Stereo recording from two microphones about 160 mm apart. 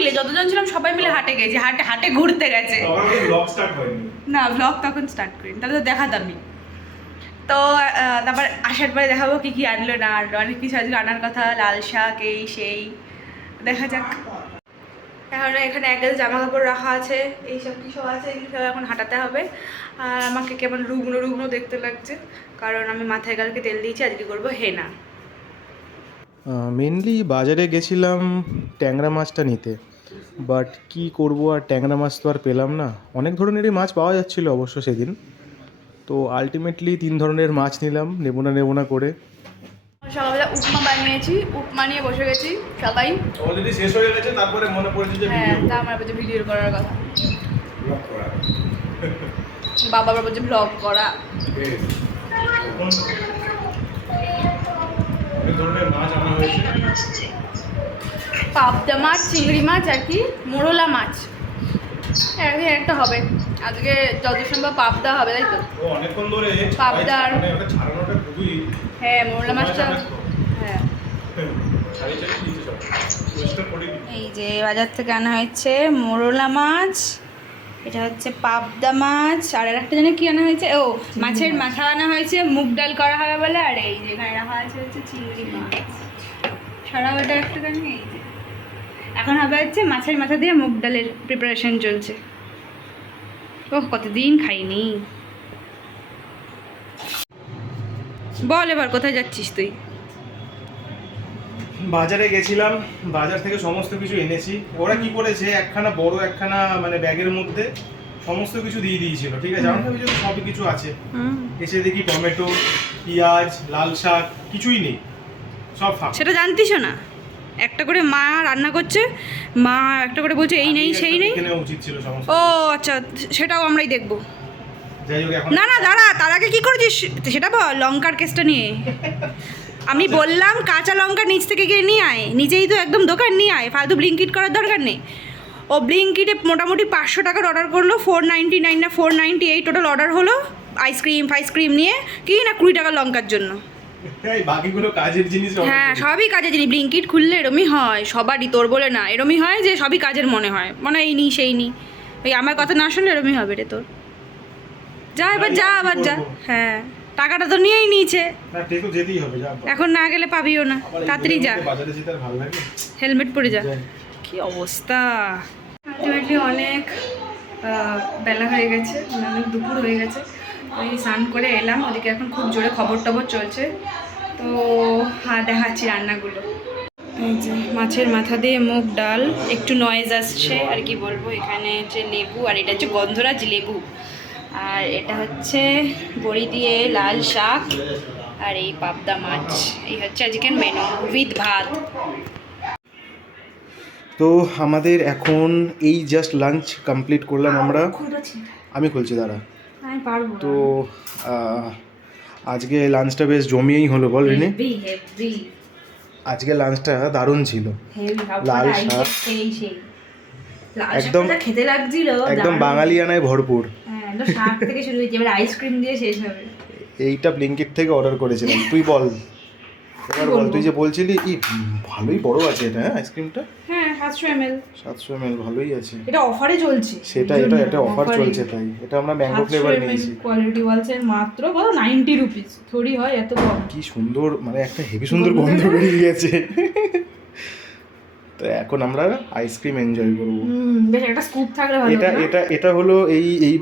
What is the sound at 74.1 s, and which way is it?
A woman's voice, 5° left (ahead or behind).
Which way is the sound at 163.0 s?
5° left (ahead or behind).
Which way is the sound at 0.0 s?
5° left (ahead or behind).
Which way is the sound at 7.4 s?
5° left (ahead or behind).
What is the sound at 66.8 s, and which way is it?
A woman's voice, 5° left (ahead or behind).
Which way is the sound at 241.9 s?
10° right (ahead or behind).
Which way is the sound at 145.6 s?
Centre (ahead or behind).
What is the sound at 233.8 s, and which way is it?
A man's voice, centre (ahead or behind).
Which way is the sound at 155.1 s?
5° left (ahead or behind).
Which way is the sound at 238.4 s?
5° right (ahead or behind).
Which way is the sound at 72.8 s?
65° left (ahead or behind).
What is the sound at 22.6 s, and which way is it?
A woman's voice, 5° left (ahead or behind).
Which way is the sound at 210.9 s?
5° right (ahead or behind).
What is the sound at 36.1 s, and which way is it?
Speech, 25° left (ahead or behind).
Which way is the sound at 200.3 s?
Centre (ahead or behind).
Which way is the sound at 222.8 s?
Centre (ahead or behind).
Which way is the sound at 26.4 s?
25° left (ahead or behind).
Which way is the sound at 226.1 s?
20° right (ahead or behind).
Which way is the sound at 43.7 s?
20° left (ahead or behind).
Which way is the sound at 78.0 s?
Centre (ahead or behind).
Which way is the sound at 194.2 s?
Centre (ahead or behind).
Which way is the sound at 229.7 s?
10° left (ahead or behind).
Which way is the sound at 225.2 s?
5° right (ahead or behind).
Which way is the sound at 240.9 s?
25° right (ahead or behind).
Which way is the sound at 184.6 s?
5° left (ahead or behind).